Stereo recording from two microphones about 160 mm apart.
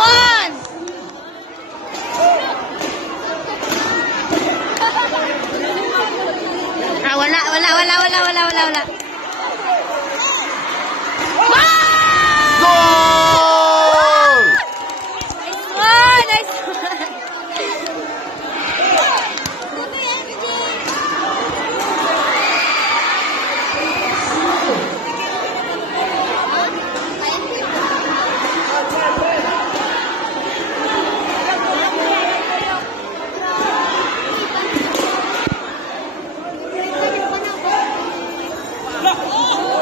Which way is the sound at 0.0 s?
Centre (ahead or behind).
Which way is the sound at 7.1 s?
Centre (ahead or behind).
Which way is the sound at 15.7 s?
10° right (ahead or behind).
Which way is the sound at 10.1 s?
25° left (ahead or behind).